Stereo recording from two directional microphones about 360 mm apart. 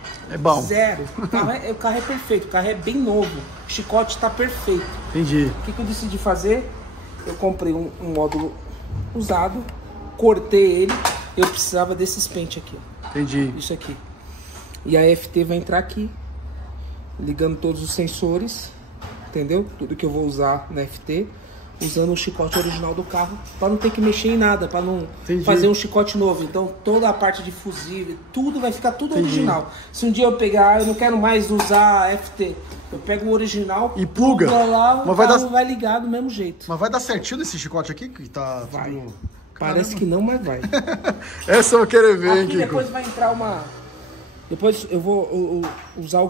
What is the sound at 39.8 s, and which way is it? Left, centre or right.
A man's voice, right.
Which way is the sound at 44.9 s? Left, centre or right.
Right.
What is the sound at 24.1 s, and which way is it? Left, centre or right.
A man's voice, centre.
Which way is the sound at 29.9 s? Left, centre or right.
Centre.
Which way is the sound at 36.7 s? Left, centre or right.
Centre.